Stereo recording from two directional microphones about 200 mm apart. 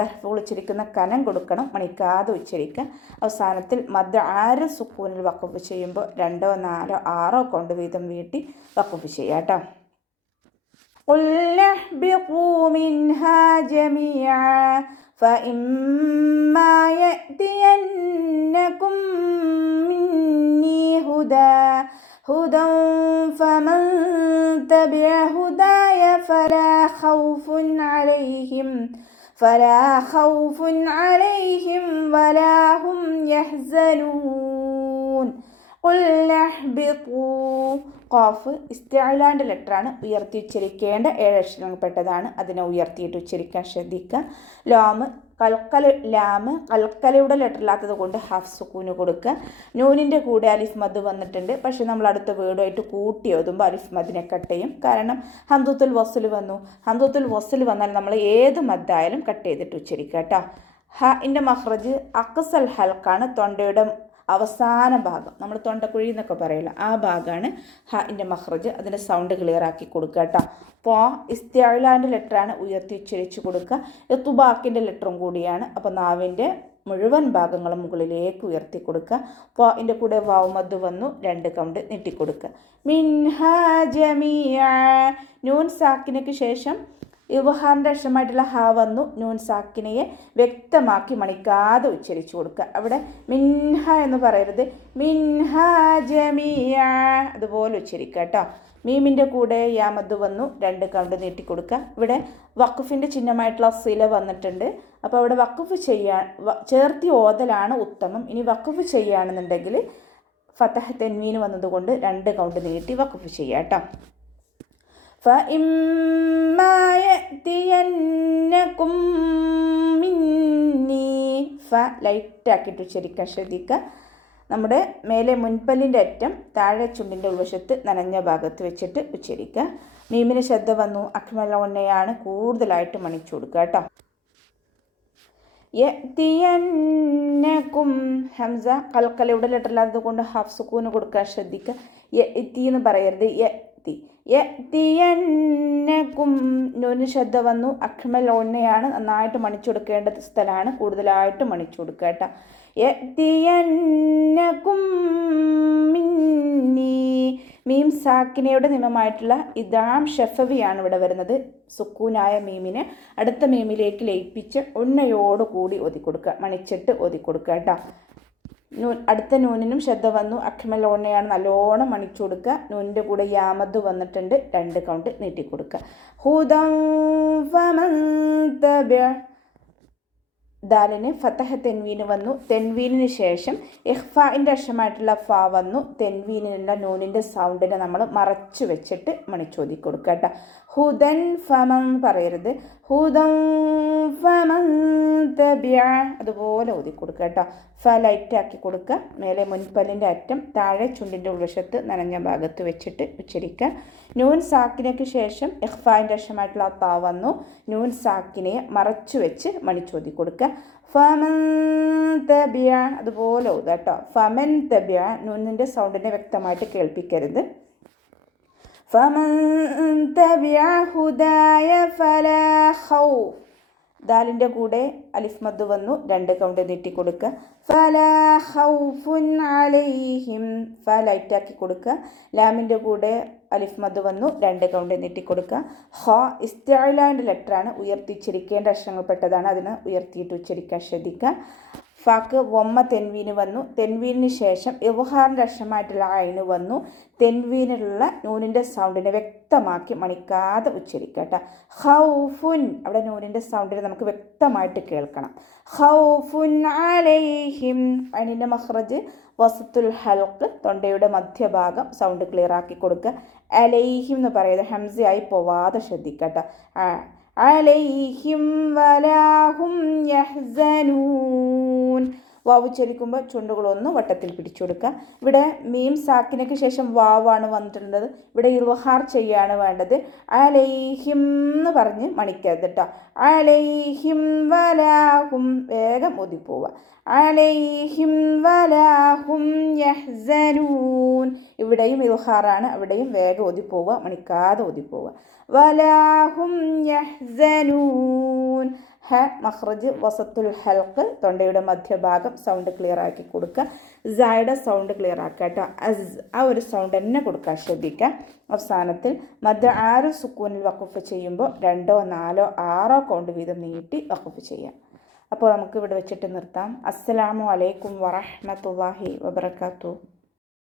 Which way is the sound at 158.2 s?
10° left (ahead or behind).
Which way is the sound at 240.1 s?
15° left (ahead or behind).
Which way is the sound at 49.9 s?
10° left (ahead or behind).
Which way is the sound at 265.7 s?
15° left (ahead or behind).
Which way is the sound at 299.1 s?
20° left (ahead or behind).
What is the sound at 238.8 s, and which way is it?
A woman's voice, 70° left (ahead or behind).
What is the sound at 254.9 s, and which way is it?
Speech, 55° left (ahead or behind).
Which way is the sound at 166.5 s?
10° left (ahead or behind).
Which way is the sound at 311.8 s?
65° left (ahead or behind).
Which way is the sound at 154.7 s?
65° left (ahead or behind).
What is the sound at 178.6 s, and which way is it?
A woman's voice, 10° left (ahead or behind).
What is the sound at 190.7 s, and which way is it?
A woman's voice, 15° left (ahead or behind).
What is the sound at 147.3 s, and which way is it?
A woman's voice, 10° left (ahead or behind).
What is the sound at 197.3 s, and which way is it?
A woman's voice, 65° left (ahead or behind).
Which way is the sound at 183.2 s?
15° left (ahead or behind).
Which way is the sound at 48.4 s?
10° left (ahead or behind).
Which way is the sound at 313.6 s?
10° left (ahead or behind).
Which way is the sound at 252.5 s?
10° left (ahead or behind).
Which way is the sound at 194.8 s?
10° left (ahead or behind).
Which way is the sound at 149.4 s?
40° left (ahead or behind).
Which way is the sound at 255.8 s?
15° left (ahead or behind).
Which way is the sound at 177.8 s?
70° left (ahead or behind).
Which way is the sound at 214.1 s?
15° left (ahead or behind).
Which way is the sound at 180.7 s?
15° left (ahead or behind).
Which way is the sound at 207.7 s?
65° left (ahead or behind).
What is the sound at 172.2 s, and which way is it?
Speech, 50° left (ahead or behind).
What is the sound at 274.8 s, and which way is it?
Female singing, 15° left (ahead or behind).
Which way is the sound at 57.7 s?
10° left (ahead or behind).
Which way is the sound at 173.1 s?
15° left (ahead or behind).